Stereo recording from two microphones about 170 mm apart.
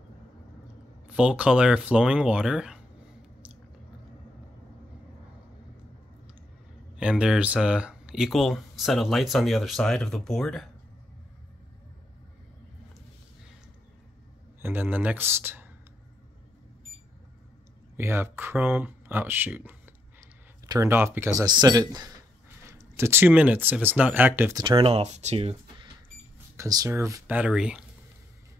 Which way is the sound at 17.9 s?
15° right (ahead or behind).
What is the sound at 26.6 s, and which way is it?
Speech, 20° right (ahead or behind).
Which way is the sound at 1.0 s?
5° right (ahead or behind).